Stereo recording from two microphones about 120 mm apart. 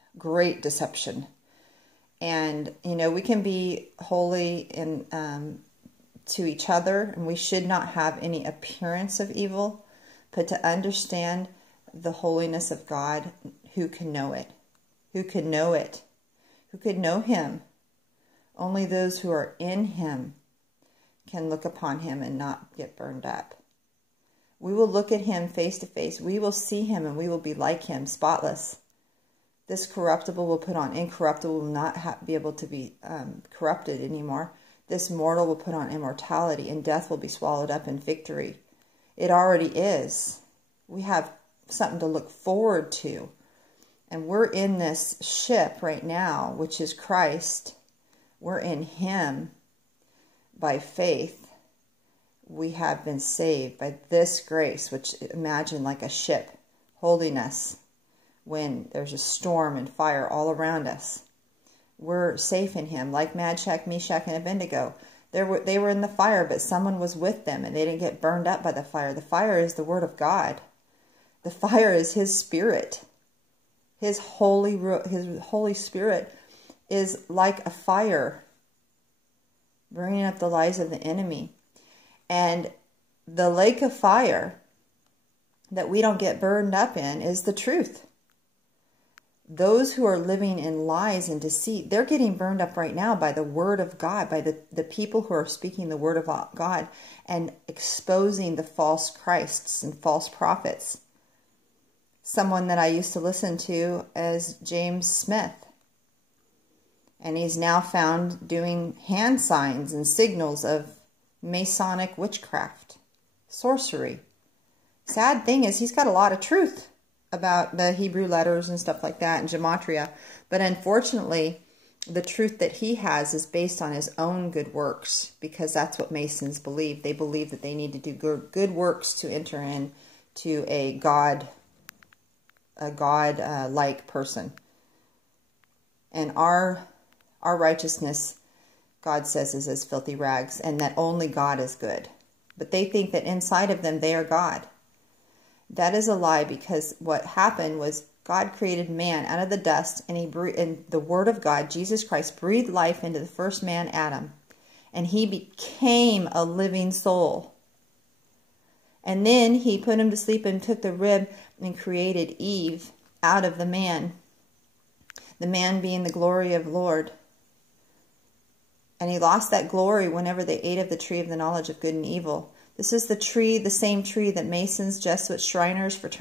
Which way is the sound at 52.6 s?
50° right (ahead or behind).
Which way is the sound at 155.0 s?
55° right (ahead or behind).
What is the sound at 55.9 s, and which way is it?
A woman's voice, 50° right (ahead or behind).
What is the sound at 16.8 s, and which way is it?
Speech, 60° right (ahead or behind).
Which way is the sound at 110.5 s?
45° right (ahead or behind).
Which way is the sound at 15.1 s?
20° right (ahead or behind).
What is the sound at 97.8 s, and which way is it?
Speech, 50° right (ahead or behind).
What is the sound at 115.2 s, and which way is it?
Speech, 45° right (ahead or behind).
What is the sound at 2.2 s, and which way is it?
Speech, 50° right (ahead or behind).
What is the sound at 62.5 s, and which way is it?
A woman's voice, 50° right (ahead or behind).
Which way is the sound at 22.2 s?
55° right (ahead or behind).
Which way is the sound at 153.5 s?
45° right (ahead or behind).